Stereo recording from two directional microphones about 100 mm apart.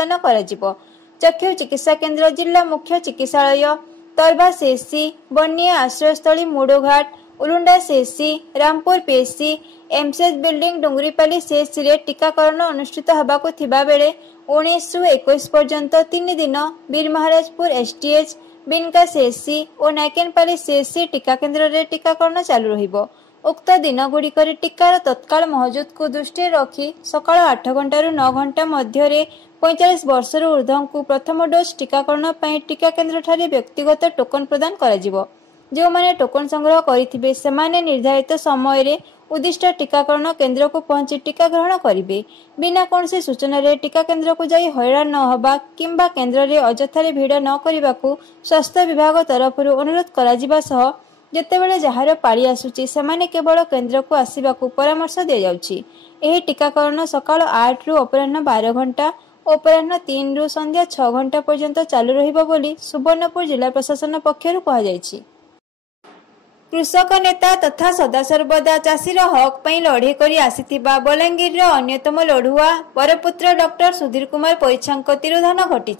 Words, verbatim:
କରାଯିବ। ଚକ୍ଷୁ ଚିକିତ୍ସା କେନ୍ଦ୍ର ଜିଲ୍ଲା ମୁଖ୍ୟ ଚିକିତ୍ସାଳୟ ତରଭା ସେସି, ବନିଆ ଆଶ୍ରୟସ୍ଥଳୀ ମୁଡୁଘାଟ, Ulunda ସେସି, Rampur PSC, MCH building Dunguripali ସେସିରେ ଟିକାକରଣ ଅନୁଷ୍ଠିତ ହେବାକୁ ଥିବା ବେଳେ ଉଣେଇଶ ରୁ ଏକୋଇଶ ପର୍ଯ୍ୟନ୍ତ ତିନି ଦିନ ବୀରମହାରାଜପୁର ଏସଟିଏଚ୍, ବିନକା ସେସି ଓ ନାଇକେନପାଲି ସେସି ଟିକା କେନ୍ଦ୍ରରେ ଟିକାକରଣ ଚାଲୁ ରହିବ। ଉକ୍ତ ଦିନଗୁଡ଼ିକରେ ଟିକାର ତତ୍କାଳ ମହଜୁଦକୁ ଦୃଷ୍ଟିରେ ରଖି ସକାଳ ଆଠ ଘଣ୍ଟାରୁ ନଅ ଘଣ୍ଟା ମଧ୍ୟରେ ପଇଁଚାଳିଶ ବର୍ଷରୁ ଉର୍ଦ୍ଧ୍ୱଙ୍କୁ ପ୍ରଥମ ଡୋଜ୍ ଟିକାକରଣ ପାଇଁ ଟିକା କେନ୍ଦ୍ରଠାରେ ବ୍ୟକ୍ତିଗତ ଟୋକନ ପ୍ରଦାନ କରାଯିବ। ଯେଉଁମାନେ ଟୋକନ ସଂଗ୍ରହ କରିଥିବେ ସେମାନେ ନିର୍ଦ୍ଧାରିତ ସମୟରେ ଉଦ୍ଦିଷ୍ଟ ଟିକାକରଣ କେନ୍ଦ୍ରକୁ ପହଞ୍ଚି ଟିକା ଗ୍ରହଣ କରିବେ। ବିନା କୌଣସି ସୂଚନାରେ ଟିକା କେନ୍ଦ୍ରକୁ ଯାଇ ହଇରାଣ ନ ହେବା କିମ୍ବା କେନ୍ଦ୍ରରେ ଅଯଥାରେ ଭିଡ଼ ନ କରିବାକୁ ସ୍ୱାସ୍ଥ୍ୟ ବିଭାଗ ତରଫରୁ ଅନୁରୋଧ କରାଯିବା ସହ ଯେତେବେଳେ ଯାହାର ପାଳି ଆସୁଛି ସେମାନେ କେବଳ କେନ୍ଦ୍ରକୁ ଆସିବାକୁ ପରାମର୍ଶ ଦିଆଯାଉଛି। ଏହି ଟିକାକରଣ ସକାଳ ଆଠ ରୁ ଅପରାହ୍ନ ବାର ଘଣ୍ଟା ଓ ଅପରାହ୍ନ ତିନି ରୁ ସନ୍ଧ୍ୟା ଛଅ ଘଣ୍ଟା ପର୍ଯ୍ୟନ୍ତ ଚାଲୁ ରହିବ ବୋଲି ସୁବର୍ଣ୍ଣପୁର ଜିଲ୍ଲା ପ୍ରଶାସନ ପକ୍ଷରୁ କୁହାଯାଇଛି। କୃଷକ ନେତା ତଥା ସଦାସର୍ବଦା ଚାଷୀର ହକ୍ ପାଇଁ ଲଢ଼େଇ କରି ଆସିଥିବା ବଲାଙ୍ଗୀରର ଅନ୍ୟତମ ଲଢୁଆ ବରପୁତ୍ର ଡକ୍ଟର ସୁଧୀର କୁମାର ପରିଛାଙ୍କ ତିରୋଧାନ ଘଟିଛି।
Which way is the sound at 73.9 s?
15° left (ahead or behind).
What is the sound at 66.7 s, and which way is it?
A woman's voice, 90° left.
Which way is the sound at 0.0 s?
30° left (ahead or behind).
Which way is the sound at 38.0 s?
45° left (ahead or behind).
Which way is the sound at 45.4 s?
45° left (ahead or behind).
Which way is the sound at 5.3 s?
30° left (ahead or behind).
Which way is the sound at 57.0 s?
40° left (ahead or behind).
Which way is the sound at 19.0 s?
35° left (ahead or behind).